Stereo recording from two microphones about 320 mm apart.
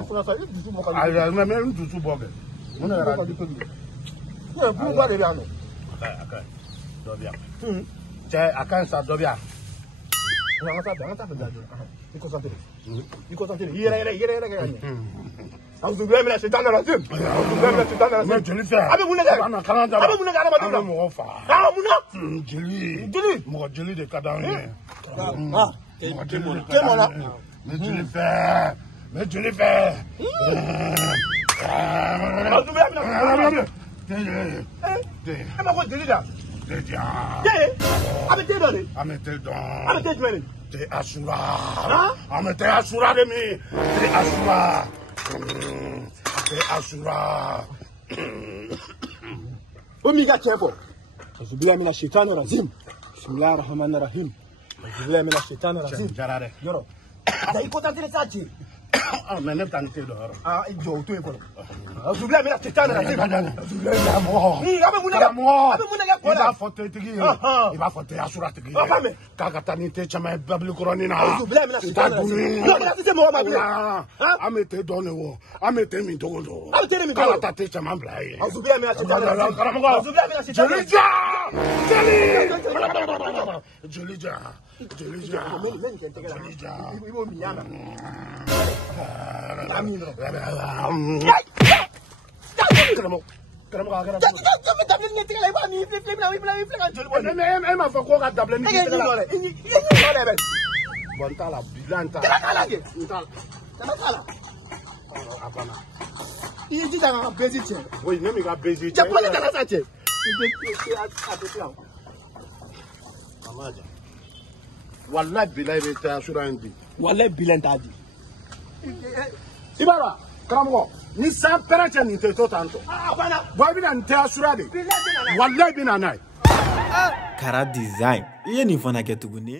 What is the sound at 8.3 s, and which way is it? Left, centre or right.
Speech, centre.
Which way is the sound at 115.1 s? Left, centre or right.
Centre.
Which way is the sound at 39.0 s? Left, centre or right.
Centre.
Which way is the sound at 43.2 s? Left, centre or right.
Centre.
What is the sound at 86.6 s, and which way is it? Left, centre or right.
Wild animals, centre.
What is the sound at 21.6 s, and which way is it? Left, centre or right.
A man's voice, centre.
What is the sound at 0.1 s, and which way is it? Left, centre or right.
Speech, centre.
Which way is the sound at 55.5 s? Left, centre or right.
Centre.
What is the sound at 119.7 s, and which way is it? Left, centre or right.
A man's voice, centre.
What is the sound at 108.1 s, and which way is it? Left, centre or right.
Speech, centre.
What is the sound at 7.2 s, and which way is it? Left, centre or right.
Speech, centre.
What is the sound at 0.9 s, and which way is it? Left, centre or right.
Speech, centre.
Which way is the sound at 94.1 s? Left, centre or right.
Centre.